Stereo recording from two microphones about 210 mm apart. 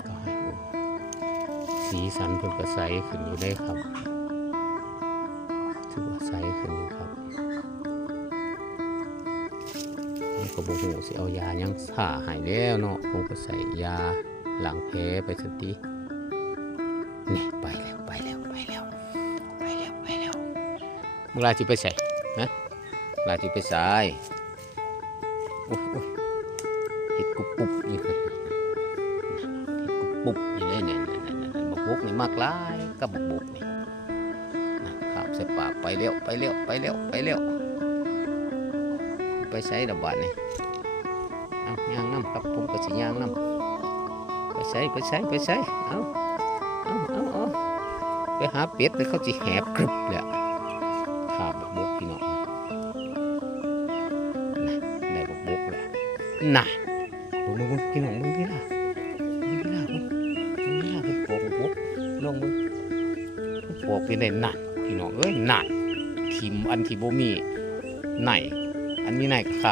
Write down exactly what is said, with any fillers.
ก็ให้สีสันเพิ่นก็ใสขึ้นอยู่ได้ครับถือว่าใสขึ้นครับผมก็บอกว่าสิเอายายังผ่าหายแล้วเนาะผมก็ใส่ยาหลังแผลไปสักทีนี่ไปแล้วไปแล้วไปแล้วไปแล้วไปแล้วมึงลาจิไปใส่นะลาจิไปใส่โอ้โหเห็ดกุบปุบนี่เห็ดกุบปุบนี่เลยเนี่ยบักบุกนี่มากหลายกับบักบุกนี่นะครับใส่ปากไปเร็วไปเร็วไปเร็วไปเร็วไปใส่ดับบาดนี่เอาย่างน้ำครับผมก็สิย่างน้ำไปใส่ไปใส่ไปใส่เอาเอาเอาเอาไปหาเป็ดเลยเขาจีแหบกรึบเลยขาบบุกพี่น้องนะได้บุกบุกเลยน่ะบุกบุกพี่น้องมึงที่ละมึงที่ละมึงที่ละบุกบุกบุกน้องมึงบุกบุกเป็นไงหนักพี่น้องเอ้ยหนักทีมอันที่โบมีไหนอันนี้ไหนค่ะ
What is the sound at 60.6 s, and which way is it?
Music, 55° right (ahead or behind).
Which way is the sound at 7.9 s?
45° right (ahead or behind).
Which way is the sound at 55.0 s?
40° right (ahead or behind).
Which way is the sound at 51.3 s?
10° right (ahead or behind).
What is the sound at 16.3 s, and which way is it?
Music, 55° right (ahead or behind).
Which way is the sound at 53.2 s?
30° right (ahead or behind).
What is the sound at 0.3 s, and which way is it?
Music, 45° right (ahead or behind).